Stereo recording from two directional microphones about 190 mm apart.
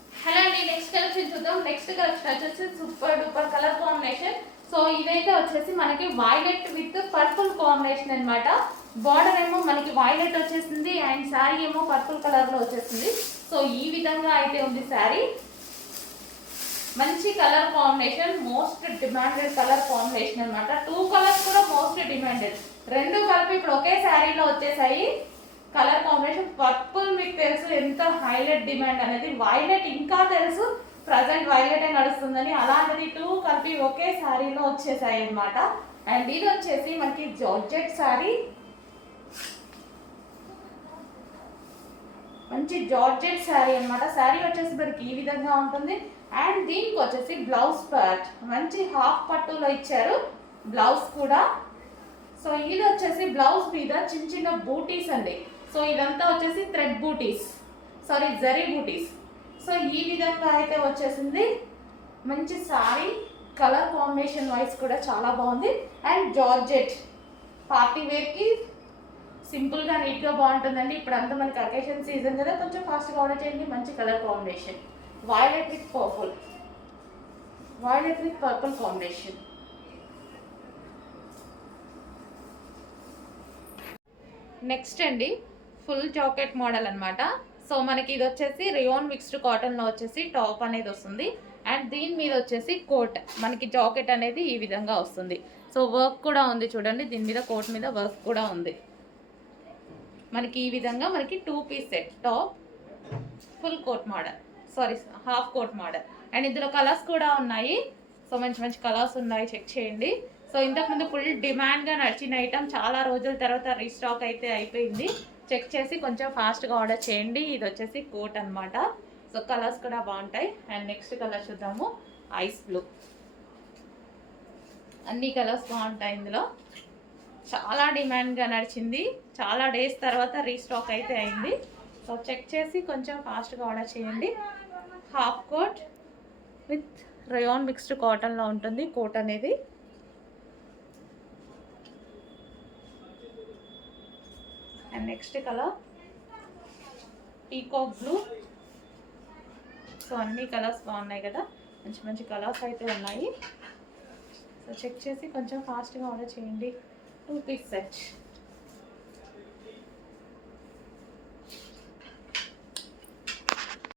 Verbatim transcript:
Hello అండి, next collection చూద్దాం. Next collection వచ్చేసి super duper colour combination. So ఇదైతే వచ్చేసి మనకి వైలెట్ విత్ పర్పుల్ కాంబినేషన్ అనమాట. బార్డర్ ఏమో మనకి వైలెట్ వచ్చేసింది అండ్ శారీ ఏమో పర్పుల్ కలర్ లో వచ్చేసింది. సో ఈ విధంగా అయితే ఉంది శారీ. మంచి colour combination, most demanded colour combination అనమాట. టూ కలర్స్ కూడా మోస్ట్ డిమాండెడ్, రెండు కలిపి ఇప్పుడు ఒకే శారీలో వచ్చేసాయి. కలర్ కాంబినేషన్ పర్పుల్ మీకు తెలుసు ఎంత హైలైట్ డిమాండ్ అనేది, వైలెట్ ఇంకా తెలుసు ప్రజెంట్ వైలెట్ నడుస్తుందని, అలాంటిది టూ కలిపి ఒకే శారీలో వచ్చేసాయి అనమాట. అండ్ ఇది వచ్చేసి మనకి జార్జెట్ శారీ, మంచి జార్జెట్ శారీ అనమాట. శారీ వచ్చేసి మనకి ఈ విధంగా ఉంటుంది. అండ్ దీనికి వచ్చేసి బ్లౌజ్ పార్ట్ మంచి హాఫ్ పట్టులో ఇచ్చారు బ్లౌజ్ కూడా. సో ఇది వచ్చేసి బ్లౌజ్ మీద చిన్న చిన్న బూటీస్ అండి. సో ఇదంతా వచ్చేసి థ్రెడ్ బూటీస్, సారీ జరీ బూటీస్. సో ఈ విధంగా అయితే వచ్చేసింది మంచి శారీ. కలర్ కాంబినేషన్ వైజ్ కూడా చాలా బాగుంది. అండ్ జార్జెట్ పార్టీ వేర్కి సింపుల్గా నీట్గా బాగుంటుందండి. ఇప్పుడు అంతా మనకి అకేషన్ సీజన్ కదా, కొంచెం ఫాస్ట్గా ఆర్డర్ చేయండి. మంచి colour combination, violet with purple, violet with purple combination. Next అండి ఫుల్ జాకెట్ మోడల్ అనమాట. సో మనకి ఇది వచ్చేసి రియోన్ మిక్స్డ్ కాటన్లో వచ్చేసి టాప్ అనేది వస్తుంది. అండ్ దీని మీద వచ్చేసి కోట్, మనకి జాకెట్ అనేది ఈ విధంగా వస్తుంది. సో వర్క్ కూడా ఉంది చూడండి, దీని మీద కోట్ మీద వర్క్ కూడా ఉంది. మనకి ఈ విధంగా మనకి two piece set, top full coat model, sorry half coat model. And ఇందులో కలర్స్ కూడా ఉన్నాయి. సో మంచి మంచి కలర్స్ ఉన్నాయి, చెక్ చేయండి. సో ఇంతకుముందు ఫుల్ డిమాండ్గా నడిచిన ఐటమ్ చాలా రోజుల తర్వాత రీస్టాక్ అయితే అయిపోయింది. చెక్ చేసి కొంచెం ఫాస్ట్గా ఆర్డర్ చేయండి. ఇది వచ్చేసి కోట్ అనమాట. సో కలర్స్ కూడా బాగుంటాయి. అండ్ నెక్స్ట్ కలర్ చూద్దాము, ఐస్ బ్లూ. అన్ని కలర్స్ బాగుంటాయి ఇందులో. చాలా డిమాండ్గా నడిచింది, చాలా డేస్ తర్వాత రీస్టాక్ అయితే అయింది. సో చెక్ చేసి కొంచెం ఫాస్ట్గా ఆర్డర్ చేయండి. Half coat with rayon mixed కాటన్లో ఉంటుంది కోట్ అనేది. And next colour peacock blue. So అన్ని కలర్స్ బాగున్నాయి కదా, మంచి మంచి కలర్స్ అయితే ఉన్నాయి. సో చెక్ చేసి కొంచెం ఫాస్ట్గా ఆర్డర్ చేయండి. Two piece set.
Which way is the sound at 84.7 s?
10° left (ahead or behind).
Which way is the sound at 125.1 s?
5° left (ahead or behind).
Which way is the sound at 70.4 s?
15° right (ahead or behind).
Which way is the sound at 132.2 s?
10° left (ahead or behind).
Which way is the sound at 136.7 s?
15° left (ahead or behind).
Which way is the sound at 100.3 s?
10° left (ahead or behind).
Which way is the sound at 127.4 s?
10° left (ahead or behind).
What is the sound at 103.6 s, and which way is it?
A woman's voice, 5° left (ahead or behind).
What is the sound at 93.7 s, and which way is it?
A woman's voice, 15° left (ahead or behind).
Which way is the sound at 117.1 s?
20° left (ahead or behind).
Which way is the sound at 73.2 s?
15° right (ahead or behind).